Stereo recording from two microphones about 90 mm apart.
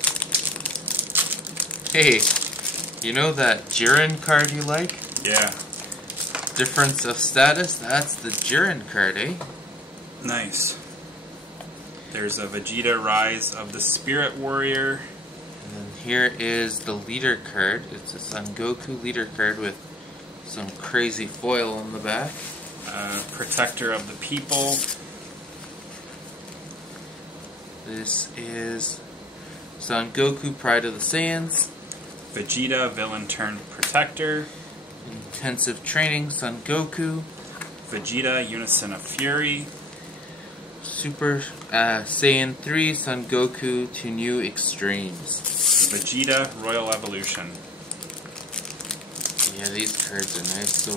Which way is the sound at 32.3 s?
25° right (ahead or behind).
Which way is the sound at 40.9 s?
15° left (ahead or behind).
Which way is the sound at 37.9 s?
25° right (ahead or behind).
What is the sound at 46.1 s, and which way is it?
Speech, 30° right (ahead or behind).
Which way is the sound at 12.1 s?
25° right (ahead or behind).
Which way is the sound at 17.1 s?
10° left (ahead or behind).